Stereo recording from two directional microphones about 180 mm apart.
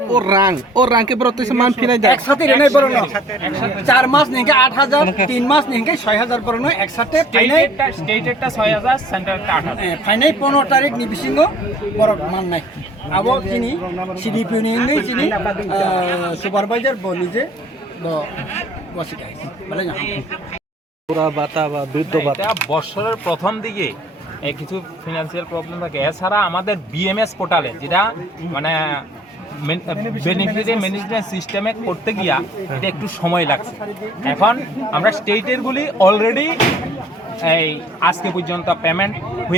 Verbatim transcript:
ও রাং ও রাংকে প্রত্যেক মান ফিরে যায় একসাথে রেনে পড়নো চার মাস নিকে আট হাজার তিন মাস নিকে ছয় হাজার পড়নো একসাথে ফাইনাইটটা স্টেটেডটা ছয় হাজার সেন্টারটা আট হাজার ফাইনাইট পনেরো তারিখ নিবিসিঙ্গ বড় মান নাই আবো চিনি সিডিপি নিঙ্গে চিনি সুপারভাইজার বনিজে দ বসিকাই বলে না পুরা বাতা বা বৃদ্ধ বাতা বছরের প্রথম দিকে এই কিছু ফিনান্সিয়াল প্রবলেম থাকে এছাড়া আমাদের বিএমএস পোর্টালে যেটা মানে বেনিফিশিয়ারি ম্যানেজমেন্ট সিস্টেমে করতে গিয়া এটা একটু সময় লাগছে এখন আমরা স্টেটেরগুলি অলরেডি এই আজকে পর্যন্ত পেমেন্ট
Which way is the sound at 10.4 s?
25° left (ahead or behind).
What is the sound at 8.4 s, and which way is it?
Speech, centre (ahead or behind).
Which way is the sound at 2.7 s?
20° left (ahead or behind).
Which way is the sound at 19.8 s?
35° left (ahead or behind).